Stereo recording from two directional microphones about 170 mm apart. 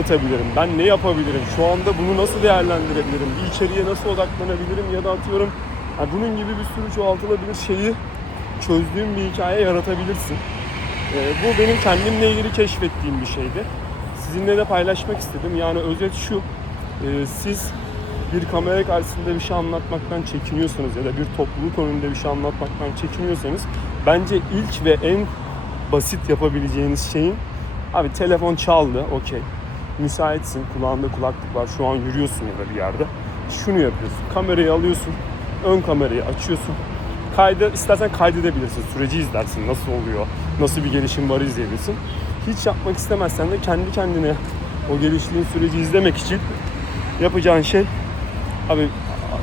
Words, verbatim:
yapabilirim? Ben ne yapabilirim? Şu anda bunu nasıl değerlendirebilirim? Bir içeriye nasıl odaklanabilirim? Ya da atıyorum yani bunun gibi bir sürü çoğaltılabilir şeyi çözdüğüm bir hikaye yaratabilirsin. Ee, bu benim kendimle ilgili keşfettiğim bir şeydi. Sizinle de paylaşmak istedim. Yani özet şu, e, siz bir kamera karşısında bir şey anlatmaktan çekiniyorsanız ya da bir topluluk önünde bir şey anlatmaktan çekiniyorsanız bence ilk ve en basit yapabileceğiniz şeyin, abi telefon çaldı, okey. Müsaitsin, kulağında kulaklık var, şu an yürüyorsun ya da bir yerde. Şunu yapıyorsun, kamerayı alıyorsun, ön kamerayı açıyorsun. Kaydı, istersen kaydedebilirsin, süreci izlersin, nasıl oluyor, nasıl bir gelişim var izleyebilirsin. Hiç yapmak istemezsen de kendi kendine o geliştiğin süreci izlemek için yapacağın şey, abi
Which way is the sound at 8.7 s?
15° left (ahead or behind).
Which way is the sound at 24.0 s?
10° left (ahead or behind).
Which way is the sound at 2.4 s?
5° left (ahead or behind).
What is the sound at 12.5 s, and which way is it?
Speech, 10° left (ahead or behind).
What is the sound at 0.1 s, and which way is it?
Speech, 10° left (ahead or behind).